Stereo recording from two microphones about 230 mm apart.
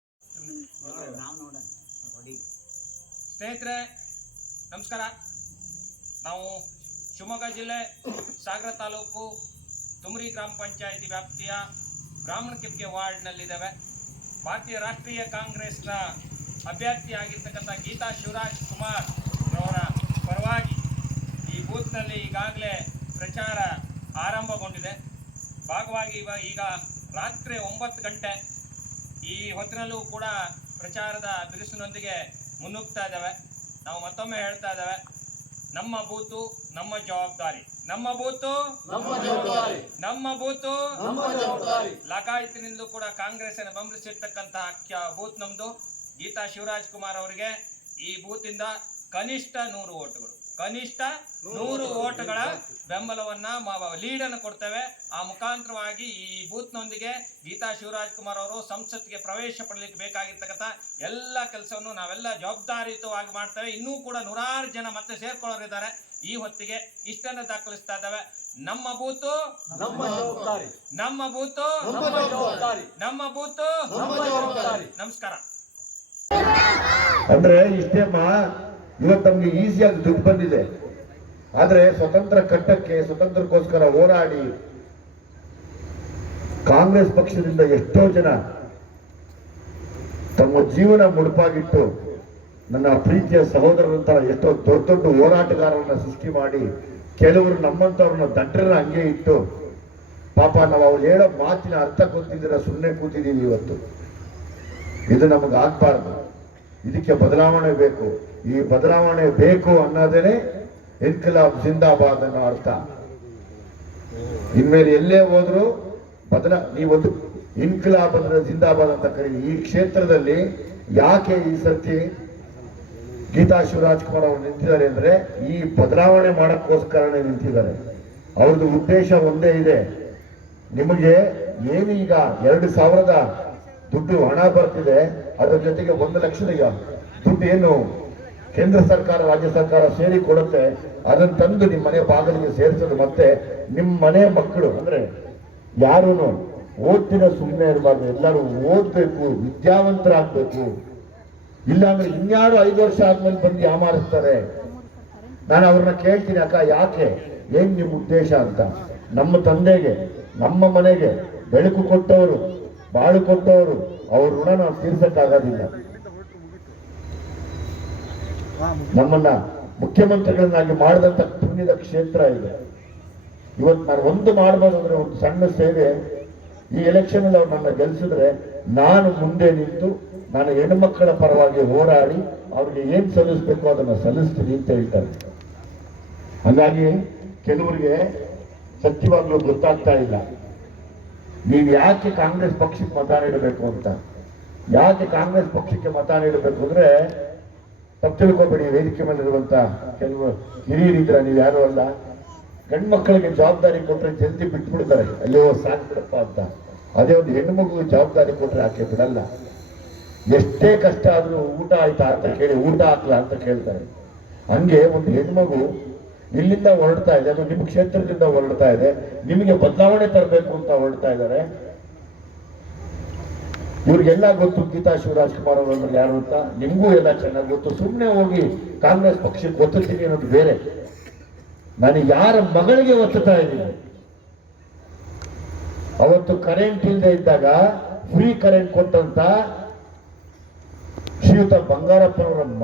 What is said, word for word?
ಸ್ನೇಹಿತರೆ ನಮಸ್ಕಾರ. ನಾವು ಶಿವಮೊಗ್ಗ ಜಿಲ್ಲೆ ಸಾಗರ ತಾಲೂಕು ತುಮರಿ ಗ್ರಾಮ ಪಂಚಾಯಿತಿ ವ್ಯಾಪ್ತಿಯ ಬ್ರಾಹ್ಮಣ ಕೆಪ್ಗೆ ವಾರ್ಡ್ನಲ್ಲಿದ್ದೇವೆ. ಭಾರತೀಯ ರಾಷ್ಟ್ರೀಯ ಕಾಂಗ್ರೆಸ್ನ ಅಭ್ಯರ್ಥಿಯಾಗಿರ್ತಕ್ಕಂಥ ಗೀತಾ ಶಿವರಾಜ್ ಕುಮಾರ್ ಅವರ ಪರವಾಗಿ ಈ ಬೂತ್ನಲ್ಲಿ ಈಗಾಗಲೇ ಪ್ರಚಾರ ಆರಂಭಗೊಂಡಿದೆ. ಭಾಗವಾಗಿ ಇವ ಈಗ ರಾತ್ರಿ ಒಂಬತ್ತು ಗಂಟೆ ಈ ಹೊತ್ತಿನಲ್ಲೂ ಕೂಡ ಪ್ರಚಾರದ ಬಿರುಸಿನೊಂದಿಗೆ ಮುನ್ನುಗ್ತಾ ಇದ್ದಾವೆ. ನಾವು ಮತ್ತೊಮ್ಮೆ ಹೇಳ್ತಾ ಇದ್ದೇವೆ, ನಮ್ಮ ಬೂತು ನಮ್ಮ ಜವಾಬ್ದಾರಿ, ನಮ್ಮ ಬೂತು ನಮ್ಮ ಜವಾಬ್ದಾರಿ, ನಮ್ಮ ಬೂತು ನಮ್ಮ ಜವಾಬ್ದಾರಿ. ಲಗಾಯತಿನಿಂದಲೂ ಕೂಡ ಕಾಂಗ್ರೆಸ್ ಅನ್ನು ಬೆಂಬಲಿಸಿರ್ತಕ್ಕಂತಹ ಬೂತ್ ನಮ್ದು. ಗೀತಾ ಶಿವರಾಜ್ ಕುಮಾರ್ ಅವರಿಗೆ ಈ ಬೂತಿಂದ ಕನಿಷ್ಠ ನೂರು ಓಟುಗಳು ಕನಿಷ್ಠ ನೂರು ಓಟುಗಳ ಬೆಂಬಲವನ್ನ ಲೀಡನ್ನು ಕೊಡ್ತೇವೆ. ಆ ಮುಖಾಂತರವಾಗಿ ಈ ಬೂತ್ನೊಂದಿಗೆ ಗೀತಾ ಶಿವರಾಜ್ ಕುಮಾರ್ ಅವರು ಸಂಸತ್ಗೆ ಪ್ರವೇಶ ಪಡೆಯಲಿಕ್ಕೆ ಬೇಕಾಗಿರ್ತಕ್ಕಂಥ ಎಲ್ಲ ಕೆಲಸವನ್ನು ನಾವೆಲ್ಲ ಜವಾಬ್ದಾರಿಯುತವಾಗಿ ಮಾಡ್ತೇವೆ. ಇನ್ನೂ ಕೂಡ ನೂರಾರು ಜನ ಮತ್ತೆ ಸೇರ್ಕೊಳ್ಳೋರಿದ್ದಾರೆ. ಈ ಹೊತ್ತಿಗೆ ಇಷ್ಟನ್ನು ದಾಖಲಿಸ್ತಾ ಇದ್ದಾವೆ. ನಮ್ಮ ಬೂತು ನಮ್ಮ ಜವಾಬ್ದಾರಿ, ನಮ್ಮ ಬೂತು ನಮ್ಮ ಜವಾಬ್ದಾರಿ, ನಮ್ಮ ಬೂತು ನಮ್ಮ ಜವಾಬ್ದಾರಿ. ನಮಸ್ಕಾರ. ಅಂದ್ರೆ ಇಷ್ಟೇಮ್ಮ ಇವತ್ತು ನಮ್ಗೆ ಈಸಿಯಾಗಿ ದುಡ್ಡು ಬಂದಿದೆ. ಆದ್ರೆ ಸ್ವತಂತ್ರ ಕಟ್ಟಕ್ಕೆ ಸ್ವತಂತ್ರಕ್ಕೋಸ್ಕರ ಹೋರಾಡಿ ಕಾಂಗ್ರೆಸ್ ಪಕ್ಷದಿಂದ ಎಷ್ಟೋ ಜನ ತಮ್ಮ ಜೀವನ ಮುಡುಪಾಗಿಟ್ಟು ನನ್ನ ಪ್ರೀತಿಯ ಸಹೋದರರಂತಹ ಎಷ್ಟೋ ದೊಡ್ಡ ದೊಡ್ಡ ಹೋರಾಟಗಾರರನ್ನ ಸೃಷ್ಟಿ ಮಾಡಿ ಕೆಲವರು ನಮ್ಮಂತವ್ರನ್ನ ದಡ್ಡರನ್ನ ಹಂಗೆ ಇಟ್ಟು ಪಾಪ ನಾವು ಅವ್ರು ಹೇಳೋ ಮಾತಿನ ಅರ್ಥ ಗೊತ್ತಿದ್ದೀರ ಸುಮ್ಮನೆ ಕೂತಿದ್ದೀವಿ. ಇವತ್ತು ಇದು ನಮಗೆ ಆಗ್ಬಾರ್ದು. ಇದಕ್ಕೆ ಬದಲಾವಣೆ ಬೇಕು. ಈ ಬದಲಾವಣೆ ಬೇಕು ಅನ್ನೋದೇನೆ ಇನ್ಕಿಲಾಬ್ ಜಿಂದಾಬಾದ್ ಅನ್ನೋ ಅರ್ಥ. ಇನ್ಮೇಲೆ ಎಲ್ಲೇ ಹೋದ್ರು ಬದಲಾ ನೀವೊಂದು ಇನ್ಕಿಲಾಬ್ ಅಂದ್ರೆ ಜಿಂದಾಬಾದ್ ಅಂತ ಕರೀ. ಈ ಕ್ಷೇತ್ರದಲ್ಲಿ ಯಾಕೆ ಈ ಸರ್ತಿ ಗೀತಾ ಶಿವರಾಜ್ ಕುಮಾರ್ ಅವರು ನಿಂತಿದ್ದಾರೆ ಅಂದ್ರೆ ಈ ಬದಲಾವಣೆ ಮಾಡಕ್ಕೋಸ್ಕರನೇ ನಿಂತಿದ್ದಾರೆ. ಅವ್ರದ್ದು ಉದ್ದೇಶ ಒಂದೇ ಇದೆ. ನಿಮಗೆ ಏನು ಈಗ ಎರಡು ಸಾವಿರದ ದುಡ್ಡು ಹಣ ಬರ್ತಿದೆ, ಅದರ ಜೊತೆಗೆ ಒಂದು ಲಕ್ಷದ ದುಡ್ಡು ಏನು ಕೇಂದ್ರ ಸರ್ಕಾರ ರಾಜ್ಯ ಸರ್ಕಾರ ಸೇರಿ ಕೊಡುತ್ತೆ, ಅದನ್ನು ತಂದು ನಿಮ್ಮ ಮನೆ ಬಾಗಿಲಿಗೆ ಸೇರಿಸೋದು. ಮತ್ತೆ ನಿಮ್ಮ ಮನೆ ಮಕ್ಕಳು ಅಂದ್ರೆ ಯಾರು ಓದ್ತಿರೋ ಸುಮ್ಮನೆ ಇರಬಾರ್ದು, ಎಲ್ಲರೂ ಓದ್ಬೇಕು, ವಿದ್ಯಾವಂತರಾಗಬೇಕು. ಇಲ್ಲಾಂದ್ರೆ ಇನ್ಯಾರು ಐದು ವರ್ಷ ಆದ್ಮೇಲೆ ಬಂದು ಯಾಮಾರಿಸ್ತಾರೆ. ನಾನು ಅವ್ರನ್ನ ಕೇಳ್ತೀನಿ, ಅಕ್ಕ ಯಾಕೆ, ಏನ್ ನಿಮ್ಮ ಉದ್ದೇಶ ಅಂತ. ನಮ್ಮ ತಂದೆಗೆ ನಮ್ಮ ಮನೆಗೆ ಬೆಳಕು ಕೊಟ್ಟವರು ಬಾಳು ಕೊಟ್ಟವರು ಅವ್ರ ಋಣ ನಾವು ತೀರ್ಸಕ್ಕಾಗೋದಿಲ್ಲ. ನಮ್ಮನ್ನ ಮುಖ್ಯಮಂತ್ರಿಗಳನ್ನಾಗಿ ಮಾಡಿದಂತ ಪುಣ್ಯದ ಕ್ಷೇತ್ರ ಇದೆ. ಇವತ್ತು ನಾನು ಒಂದು ಮಾಡ್ಬೋದು ಅಂದ್ರೆ ಒಂದು ಸಣ್ಣ ಸೇವೆ. ಈ ಎಲೆಕ್ಷನ್ ಅಲ್ಲಿ ಅವ್ರು ನನ್ನ ಗೆಲ್ಸಿದ್ರೆ ನಾನು ಮುಂದೆ ನಿಂತು ನಾನು ಹೆಣ್ಮಕ್ಕಳ ಪರವಾಗಿ ಹೋರಾಡಿ ಅವ್ರಿಗೆ ಏನ್ ಸಲ್ಲಿಸ್ಬೇಕು ಅದನ್ನ ಸಲ್ಲಿಸ್ತೀನಿ ಅಂತ ಹೇಳ್ತಾರೆ. ಹಾಗಾಗಿ ಕೆಲವರಿಗೆ ಸತ್ಯವಾಗ್ಲೂ ಗೊತ್ತಾಗ್ತಾ ಇಲ್ಲ, ನೀವು ಯಾಕೆ ಕಾಂಗ್ರೆಸ್ ಪಕ್ಷಕ್ಕೆ ಮತ ನೀಡಬೇಕು ಅಂತ. ಯಾಕೆ ಕಾಂಗ್ರೆಸ್ ಪಕ್ಷಕ್ಕೆ ಮತ ನೀಡಬೇಕು ಅಂದ್ರೆ ತಪ್ಪು ತಿಳ್ಕೊಬೇಡಿ. ವೇದಿಕೆ ಮೇಲಿರುವಂತ ಕೆಲವು ಹಿರಿಯರಿದ್ರ, ನೀವು ಯಾರು ಅಲ್ಲ. ಗಂಡು ಮಕ್ಕಳಿಗೆ ಜವಾಬ್ದಾರಿ ಕೊಟ್ರೆ ಜಲ್ದಿ ಬಿಟ್ಬಿಡ್ತಾರೆ, ಅಲ್ಲೋ ಸಾಕ್ಬಿಡಪ್ಪ ಅಂತ. ಅದೇ ಒಂದು ಹೆಣ್ಣು ಮಗುವಿಗೆ ಜವಾಬ್ದಾರಿ ಕೊಟ್ರೆ ಆಕೆ ಬಿಡಲ್ಲ. ಎಷ್ಟೇ ಕಷ್ಟ ಆದ್ರೂ ಊಟ ಆಯ್ತಾ ಅಂತ ಕೇಳಿ ಊಟ ಹಾಕ್ಲಾ ಅಂತ ಕೇಳ್ತಾರೆ. ಹಂಗೆ ಒಂದು ಹೆಣ್ಮಗು ಇಲ್ಲಿಂದ ಹೊರಡ್ತಾ ಇದೆ, ಅದು ನಿಮ್ಮ ಕ್ಷೇತ್ರದಿಂದ ಹೊರಡ್ತಾ ಇದೆ, ನಿಮಗೆ ಬದಲಾವಣೆ ತರಬೇಕು ಅಂತ ಹೊರಡ್ತಾ ಇದ್ದಾರೆ. ಇವ್ರಿಗೆಲ್ಲ ಗೊತ್ತು ಗೀತಾ ಶಿವರಾಜ್ ಕುಮಾರ್ ಅವರು ಯಾರು ಅಂತ, ನಿಮ್ಗೂ ಎಲ್ಲ ಚೆನ್ನಾಗಿ ಗೊತ್ತು. ಸುಮ್ಮನೆ ಹೋಗಿ ಕಾಂಗ್ರೆಸ್ ಪಕ್ಷಕ್ಕೆ ಒತ್ತುತ್ತೀನಿ ಅನ್ನೋದು ಬೇರೆ. ನಾನು ಯಾರ ಮಗಳಿಗೆ ಒತ್ತುತ್ತಾ ಇದ್ದೀನಿ. ಅವತ್ತು ಕರೆಂಟ್ ಇಲ್ಲದೆ ಇದ್ದಾಗ ಫ್ರೀ ಕರೆಂಟ್ ಕೊಟ್ಟಂತ ಶ್ರೀಯುತ ಬಂಗಾರಪ್ಪನವರ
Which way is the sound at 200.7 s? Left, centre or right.
Right.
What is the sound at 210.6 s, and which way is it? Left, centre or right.
A man's voice, right.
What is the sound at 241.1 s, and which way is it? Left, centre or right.
A man's voice, right.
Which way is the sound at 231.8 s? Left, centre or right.
Right.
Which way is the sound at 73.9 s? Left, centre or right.
Centre.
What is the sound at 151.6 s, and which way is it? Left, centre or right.
A man's voice, right.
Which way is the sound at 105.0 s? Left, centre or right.
Right.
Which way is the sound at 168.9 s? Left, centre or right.
Right.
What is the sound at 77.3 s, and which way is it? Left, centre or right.
A man's voice, right.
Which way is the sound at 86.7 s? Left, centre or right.
Right.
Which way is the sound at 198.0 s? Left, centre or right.
Right.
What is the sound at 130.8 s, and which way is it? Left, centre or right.
A man's voice, right.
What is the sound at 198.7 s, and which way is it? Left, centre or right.
A man's voice, right.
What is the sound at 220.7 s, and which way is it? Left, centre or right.
A man's voice, right.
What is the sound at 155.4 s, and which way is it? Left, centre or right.
A man's voice, right.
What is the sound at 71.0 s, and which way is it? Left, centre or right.
Speech, centre.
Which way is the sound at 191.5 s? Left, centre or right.
Right.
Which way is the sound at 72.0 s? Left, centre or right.
Centre.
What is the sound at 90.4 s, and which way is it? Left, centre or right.
A man's voice, right.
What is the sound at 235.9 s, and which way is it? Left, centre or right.
A man's voice, right.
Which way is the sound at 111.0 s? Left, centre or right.
Right.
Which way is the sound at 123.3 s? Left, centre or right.
Right.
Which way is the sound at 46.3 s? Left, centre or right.
Centre.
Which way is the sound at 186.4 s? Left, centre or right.
Right.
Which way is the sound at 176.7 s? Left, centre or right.
Right.